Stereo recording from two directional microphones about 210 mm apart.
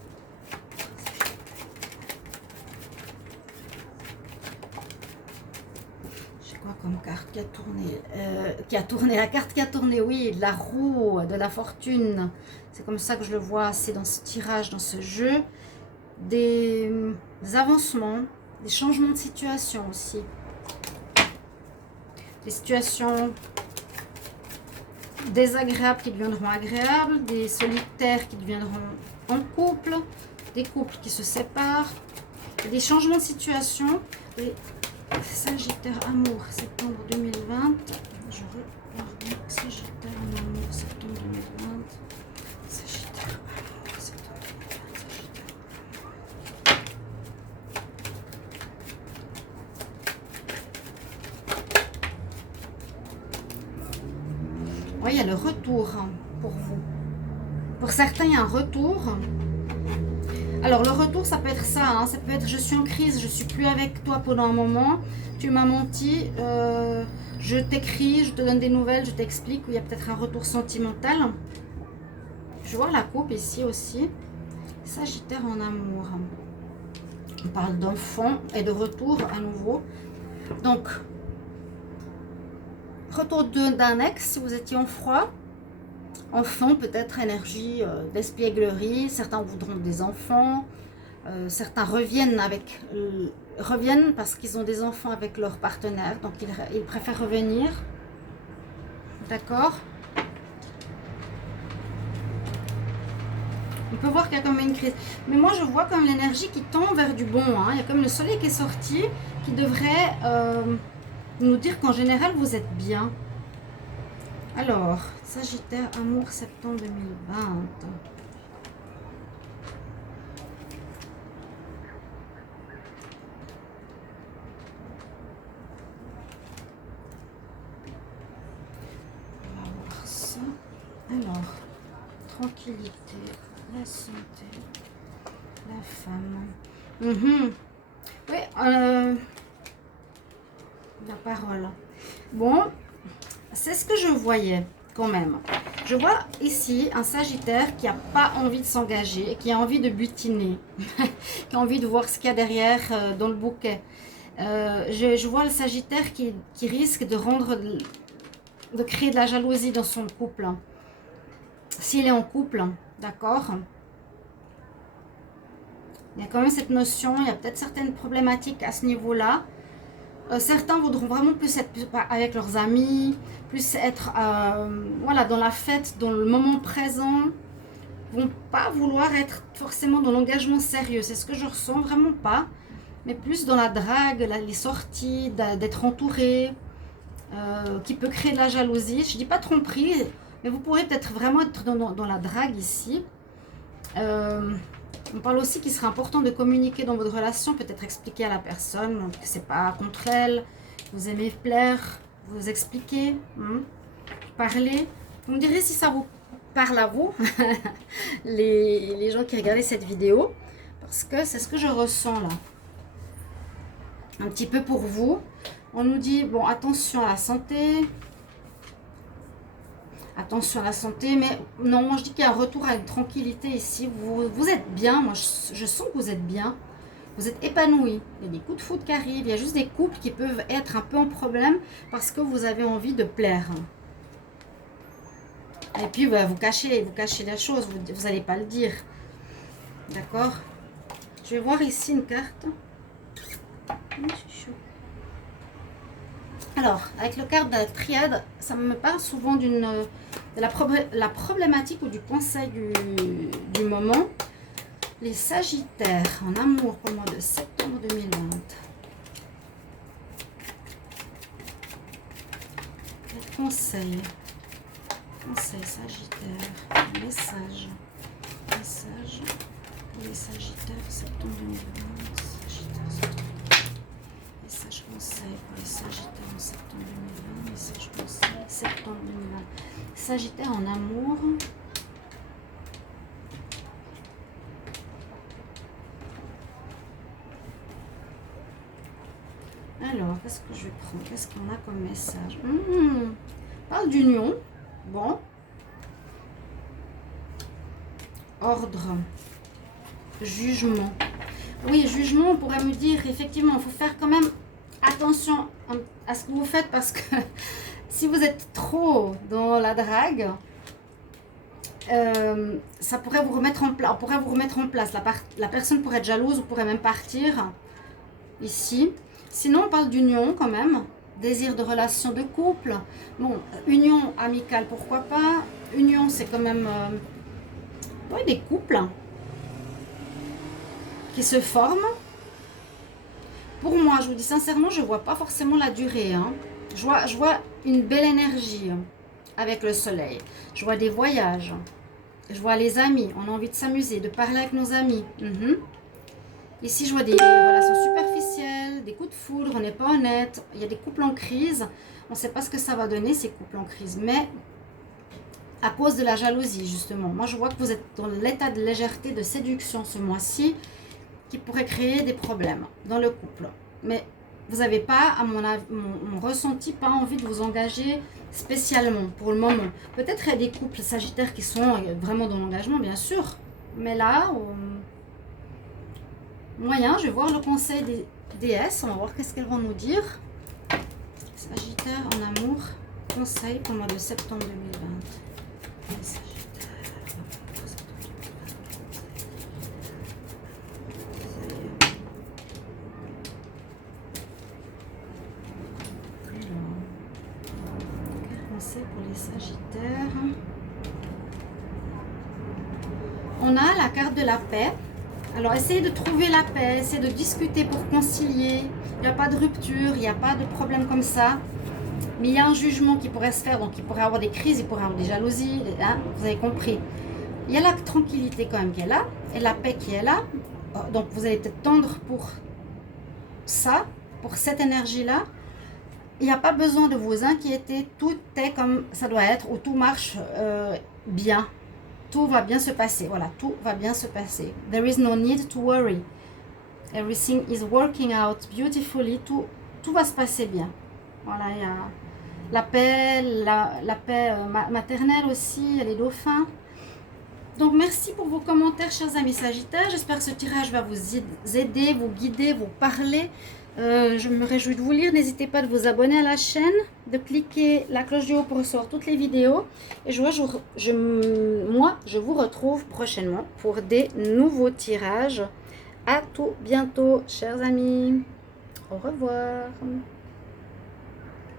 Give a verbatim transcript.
Comme carte qui a tourné, euh, qui a tourné, la carte qui a tourné, oui, de la roue, de la fortune. C'est comme ça que je le vois, c'est dans ce tirage, dans ce jeu. Des, des avancements, des changements de situation aussi. Des situations désagréables qui deviendront agréables, des solitaires qui deviendront en couple, des couples qui se séparent, des changements de situation. Et Sagittaire amour, septembre deux mille vingt. Je regarde Sagittaire amour, septembre deux mille vingt. Sagittaire amour, septembre deux mille vingt. Oui, il y a le retour pour vous. Pour certains, il y a un retour. Alors, le retour, ça peut être ça, hein, ça peut être je suis en crise, je suis plus avec toi pendant un moment, tu m'as menti, euh, je t'écris, je te donne des nouvelles, je t'explique, où il y a peut-être un retour sentimental. Je vois la coupe ici aussi. Sagittaire en amour. On parle d'enfant et de retour à nouveau. Donc, retour d'un ex si vous étiez en froid. Enfant, peut-être énergie euh, d'espièglerie, certains voudront des enfants, euh, certains reviennent, avec, euh, reviennent parce qu'ils ont des enfants avec leur partenaire, donc ils, ils préfèrent revenir, d'accord. On peut voir qu'il y a quand même une crise, mais moi je vois comme l'énergie qui tend vers du bon, hein. Il y a comme le soleil qui est sorti, qui devrait euh, nous dire qu'en général vous êtes bien. Alors, Sagittaire, amour, septembre deux mille vingt. On va voir ça. Alors, tranquillité, la santé, la femme. Mm-hmm. Oui, euh, la parole. Bon. C'est ce que je voyais quand même. Je vois ici un Sagittaire qui n'a pas envie de s'engager, qui a envie de butiner, qui a envie de voir ce qu'il y a derrière euh, dans le bouquet. Euh, je, je vois le Sagittaire qui, qui risque de rendre, de créer de la jalousie dans son couple. S'il est en couple, d'accord. Il y a quand même cette notion, il y a peut-être certaines problématiques à ce niveau-là. Euh, certains voudront vraiment plus être avec leurs amis, plus être euh, voilà, dans la fête, dans le moment présent. Ils ne vont pas vouloir être forcément dans l'engagement sérieux, c'est ce que je ressens, vraiment pas. Mais plus dans la drague, la, les sorties, d'être entouré, euh, qui peut créer de la jalousie. Je ne dis pas tromperie, mais vous pourrez peut-être vraiment être dans, dans, dans la drague ici. Euh, On parle aussi qu'il serait important de communiquer dans votre relation, peut-être expliquer à la personne que ce n'est pas contre elle, vous aimez plaire, vous expliquer, hein, parler. Vous me direz si ça vous parle à vous, les, les gens qui regardaient cette vidéo, parce que c'est ce que je ressens là. Un petit peu pour vous. On nous dit, bon, attention à la santé. Attention à la santé, mais non, moi je dis qu'il y a un retour à une tranquillité ici. Vous, vous êtes bien, moi je, je sens que vous êtes bien. Vous êtes épanoui. Il y a des coups de foudre qui arrivent. Il y a juste des couples qui peuvent être un peu en problème parce que vous avez envie de plaire. Et puis bah, vous cachez, vous cachez la chose, vous n'allez pas le dire. D'accord? Je vais voir ici une carte. C'est chaud. Alors, avec le carte de la triade, ça me parle souvent d'une de la, pro la problématique ou du conseil du, du moment. Les Sagittaires en amour pour le mois de septembre deux mille vingt. Les conseils. Conseils Sagittaires. Message. Message pour les Sagittaires septembre deux mille vingt. Sagittaires, septembre. Message conseil pour les Sagittaires en septembre deux mille vingt. Message conseil septembre deux mille vingt. Sagittaire en amour. Alors, qu'est-ce que je vais prendre? Qu'est-ce qu'on a comme message? mmh, Parle d'union. Bon. Ordre. Jugement. Oui, jugement, on pourrait me dire, effectivement, il faut faire quand même attention à ce que vous faites parce que si vous êtes trop dans la drague, euh, ça pourrait vous remettre en place. On pourrait vous remettre en place. La, la personne pourrait être jalouse ou pourrait même partir ici. Sinon, on parle d'union quand même. Désir de relation de couple. Bon, union amicale, pourquoi pas. Union, c'est quand même euh, ouais, des couples qui se forment. Pour moi, je vous dis sincèrement, je ne vois pas forcément la durée. Hein. Je vois, je vois une belle énergie avec le soleil. Je vois des voyages. Je vois les amis. On a envie de s'amuser, de parler avec nos amis. Mm-hmm. Ici, je vois des relations superficielles, des coups de foudre, on n'est pas honnête. Il y a des couples en crise. On ne sait pas ce que ça va donner, ces couples en crise. Mais à cause de la jalousie, justement. Moi, je vois que vous êtes dans l'état de légèreté, de séduction ce mois-ci, qui pourrait créer des problèmes dans le couple. Mais vous n'avez pas, à mon, mon, mon ressenti, pas envie de vous engager spécialement pour le moment. Peut-être qu'il y a des couples sagittaires qui sont vraiment dans l'engagement, bien sûr. Mais là... On, moyen, je vais voir le conseil des déesses, on va voir qu'est-ce qu'elles vont nous dire. Sagittaire en amour, conseil pour le mois de septembre deux mille vingt. Sagittaire, alors, quel conseil pour les Sagittaires? On a la carte de la paix. Alors, essayez de trouver la paix, essayez de discuter pour concilier. Il n'y a pas de rupture, il n'y a pas de problème comme ça. Mais il y a un jugement qui pourrait se faire, donc il pourrait y avoir des crises, il pourrait y avoir des jalousies, hein, vous avez compris. Il y a la tranquillité quand même qui est là, et la paix qui est là. Donc, vous allez peut-être tendre pour ça, pour cette énergie-là. Il n'y a pas besoin de vous inquiéter, tout est comme ça doit être, ou tout marche euh, bien. Tout va bien se passer, voilà, tout va bien se passer. There is no need to worry. Everything is working out beautifully. Tout, tout va se passer bien. Voilà, il y a la paix, la, la paix maternelle aussi, les dauphins. Donc, merci pour vos commentaires, chers amis Sagittaires. J'espère que ce tirage va vous aider, vous guider, vous parler. Euh, je me réjouis de vous lire. N'hésitez pas de vous abonner à la chaîne, de cliquer la cloche du haut pour recevoir toutes les vidéos. Et je vois, je, je, moi, je vous retrouve prochainement pour des nouveaux tirages. À tout bientôt, chers amis. Au revoir.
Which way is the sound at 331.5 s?
40° left (ahead or behind).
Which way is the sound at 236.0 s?
45° left (ahead or behind).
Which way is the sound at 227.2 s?
45° left (ahead or behind).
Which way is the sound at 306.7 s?
45° left (ahead or behind).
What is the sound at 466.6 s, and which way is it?
Speech, 5° left (ahead or behind).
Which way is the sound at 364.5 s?
50° left (ahead or behind).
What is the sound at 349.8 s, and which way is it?
A woman's voice, 50° left (ahead or behind).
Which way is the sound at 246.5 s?
45° left (ahead or behind).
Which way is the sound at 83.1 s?
55° left (ahead or behind).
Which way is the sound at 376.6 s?
45° left (ahead or behind).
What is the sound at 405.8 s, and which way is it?
Speech, 45° left (ahead or behind).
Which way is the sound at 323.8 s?
40° left (ahead or behind).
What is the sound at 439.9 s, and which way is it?
A woman's voice, 40° left (ahead or behind).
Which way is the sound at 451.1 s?
45° left (ahead or behind).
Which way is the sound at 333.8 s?
45° left (ahead or behind).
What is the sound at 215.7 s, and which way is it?
A woman's voice, 45° left (ahead or behind).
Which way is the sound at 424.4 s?
40° left (ahead or behind).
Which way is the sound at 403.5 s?
45° left (ahead or behind).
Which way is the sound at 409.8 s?
45° left (ahead or behind).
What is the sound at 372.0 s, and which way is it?
A woman's voice, 45° left (ahead or behind).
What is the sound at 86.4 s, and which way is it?
A woman's voice, 55° left (ahead or behind).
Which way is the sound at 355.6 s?
45° left (ahead or behind).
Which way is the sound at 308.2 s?
45° left (ahead or behind).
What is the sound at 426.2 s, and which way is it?
A woman's voice, 40° left (ahead or behind).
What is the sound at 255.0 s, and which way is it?
A woman's voice, 45° left (ahead or behind).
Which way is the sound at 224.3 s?
50° left (ahead or behind).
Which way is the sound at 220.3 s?
45° left (ahead or behind).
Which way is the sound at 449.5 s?
45° left (ahead or behind).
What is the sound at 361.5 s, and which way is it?
A woman's voice, 45° left (ahead or behind).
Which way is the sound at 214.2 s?
55° left (ahead or behind).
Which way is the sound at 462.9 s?
5° left (ahead or behind).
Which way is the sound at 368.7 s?
45° left (ahead or behind).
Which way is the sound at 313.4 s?
45° left (ahead or behind).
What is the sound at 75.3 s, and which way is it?
A woman's voice, 50° left (ahead or behind).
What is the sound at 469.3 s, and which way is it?
Speech, 10° left (ahead or behind).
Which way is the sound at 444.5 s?
35° left (ahead or behind).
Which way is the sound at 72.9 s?
50° left (ahead or behind).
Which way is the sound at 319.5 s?
40° left (ahead or behind).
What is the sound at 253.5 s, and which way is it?
Speech, 35° left (ahead or behind).